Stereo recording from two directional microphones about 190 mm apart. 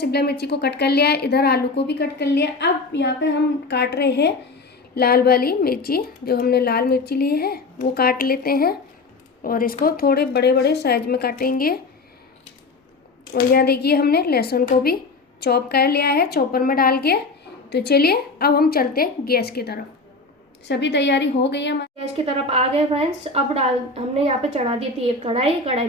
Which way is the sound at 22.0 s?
30° right (ahead or behind).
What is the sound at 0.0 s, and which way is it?
A woman's voice, 60° left (ahead or behind).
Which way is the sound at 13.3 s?
55° left (ahead or behind).